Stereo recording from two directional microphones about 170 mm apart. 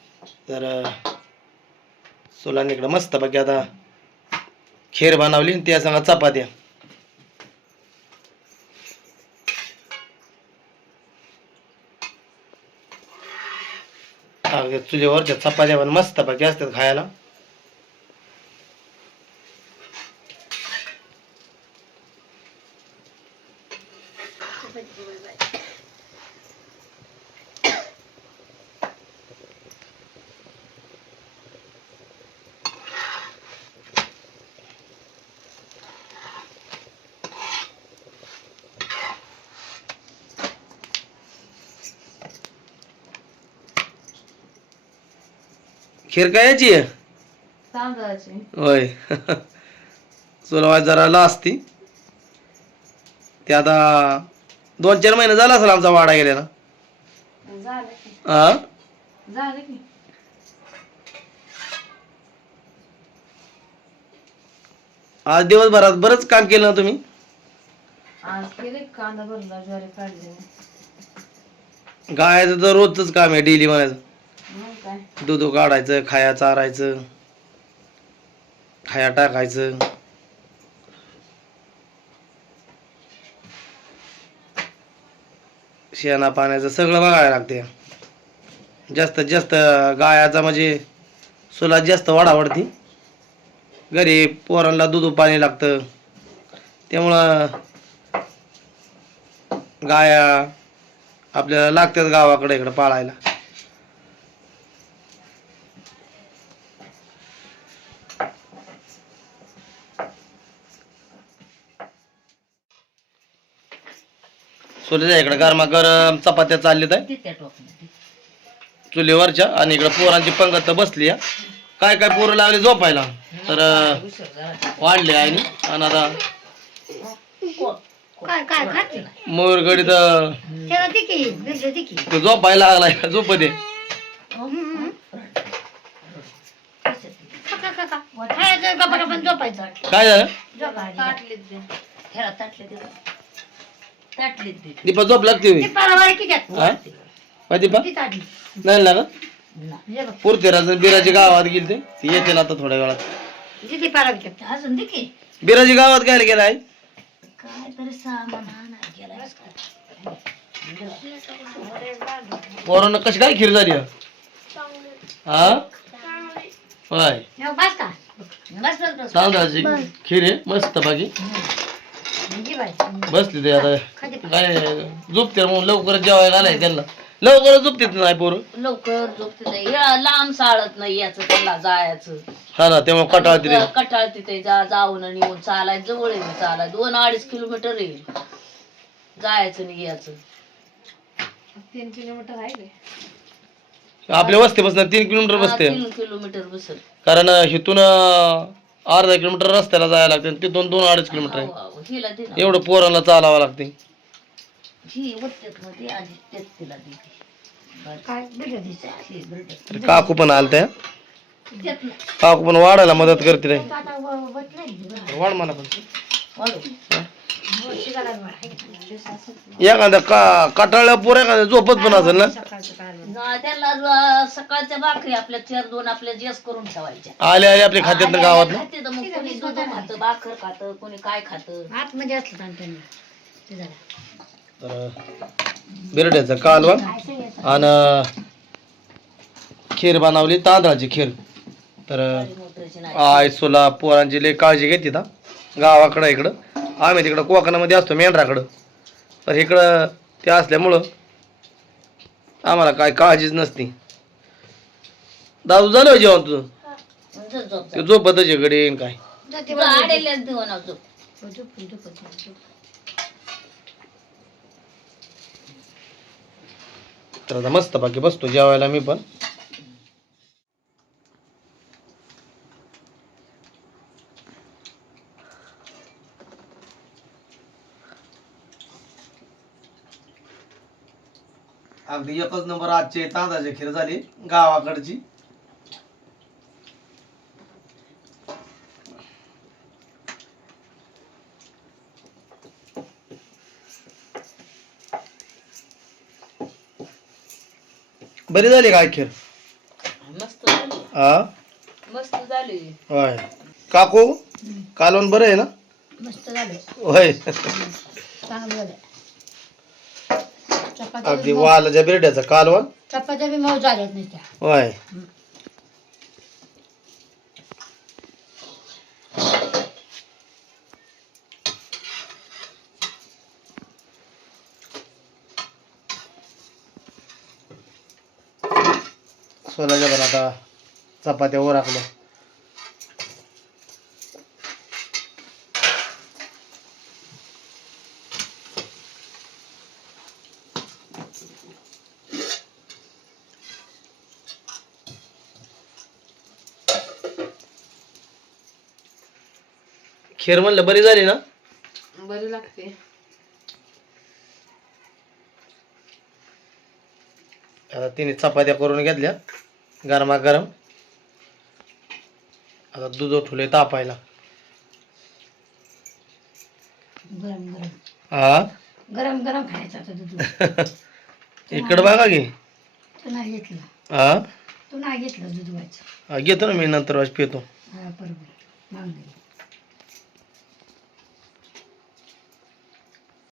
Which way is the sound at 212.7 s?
10° left (ahead or behind).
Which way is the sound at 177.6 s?
Centre (ahead or behind).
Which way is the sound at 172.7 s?
10° right (ahead or behind).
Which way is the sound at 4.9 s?
Centre (ahead or behind).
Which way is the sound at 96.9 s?
5° right (ahead or behind).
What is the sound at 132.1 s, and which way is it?
Speech, 5° right (ahead or behind).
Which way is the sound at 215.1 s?
5° right (ahead or behind).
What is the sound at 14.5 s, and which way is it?
A man's voice, 5° right (ahead or behind).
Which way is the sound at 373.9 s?
5° left (ahead or behind).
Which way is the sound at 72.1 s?
10° right (ahead or behind).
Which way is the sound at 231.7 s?
55° left (ahead or behind).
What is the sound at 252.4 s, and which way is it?
Speech, centre (ahead or behind).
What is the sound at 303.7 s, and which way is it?
A man's voice, 5° right (ahead or behind).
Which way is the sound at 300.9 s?
25° right (ahead or behind).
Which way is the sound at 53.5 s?
5° right (ahead or behind).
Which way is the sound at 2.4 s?
Centre (ahead or behind).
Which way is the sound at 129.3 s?
5° right (ahead or behind).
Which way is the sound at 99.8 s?
10° right (ahead or behind).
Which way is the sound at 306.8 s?
5° right (ahead or behind).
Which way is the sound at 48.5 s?
5° right (ahead or behind).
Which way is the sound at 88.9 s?
5° right (ahead or behind).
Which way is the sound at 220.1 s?
5° right (ahead or behind).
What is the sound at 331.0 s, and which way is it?
Speech, 10° right (ahead or behind).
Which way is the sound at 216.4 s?
10° right (ahead or behind).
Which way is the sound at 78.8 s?
5° right (ahead or behind).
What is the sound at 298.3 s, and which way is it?
Speech, 25° right (ahead or behind).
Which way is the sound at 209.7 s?
5° left (ahead or behind).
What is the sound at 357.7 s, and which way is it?
Speech, 10° right (ahead or behind).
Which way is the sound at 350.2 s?
5° right (ahead or behind).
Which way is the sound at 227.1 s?
Centre (ahead or behind).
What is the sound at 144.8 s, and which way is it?
A man's voice, 25° right (ahead or behind).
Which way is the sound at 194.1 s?
Centre (ahead or behind).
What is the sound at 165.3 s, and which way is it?
A man's voice, 15° right (ahead or behind).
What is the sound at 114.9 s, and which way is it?
A man's voice, centre (ahead or behind).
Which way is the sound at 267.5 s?
5° right (ahead or behind).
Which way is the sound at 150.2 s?
20° right (ahead or behind).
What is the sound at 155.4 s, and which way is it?
A man's voice, 5° right (ahead or behind).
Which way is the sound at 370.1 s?
5° left (ahead or behind).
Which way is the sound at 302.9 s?
25° right (ahead or behind).